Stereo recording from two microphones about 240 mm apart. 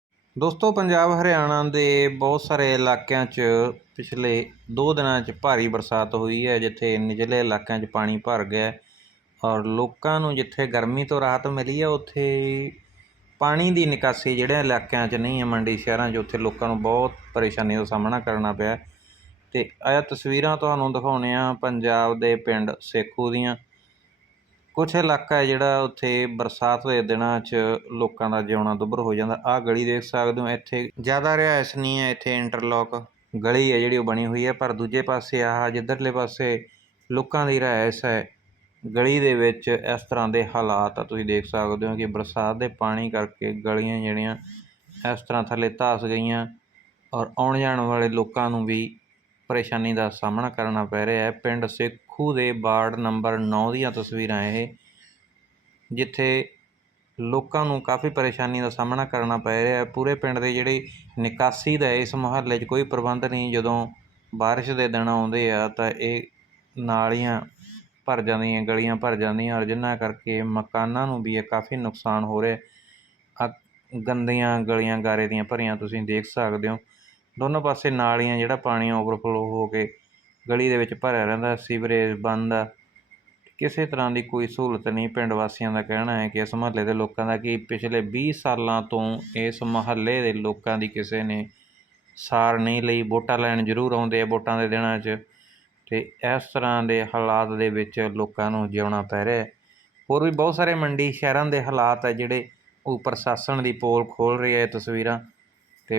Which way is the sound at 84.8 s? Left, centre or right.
Centre.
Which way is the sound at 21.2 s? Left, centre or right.
Centre.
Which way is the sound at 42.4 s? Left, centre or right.
Centre.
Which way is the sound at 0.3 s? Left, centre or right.
Centre.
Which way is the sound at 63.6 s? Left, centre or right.
Centre.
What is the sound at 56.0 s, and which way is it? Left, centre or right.
Speech, centre.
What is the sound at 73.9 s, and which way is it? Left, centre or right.
Speech, centre.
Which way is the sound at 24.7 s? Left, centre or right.
Centre.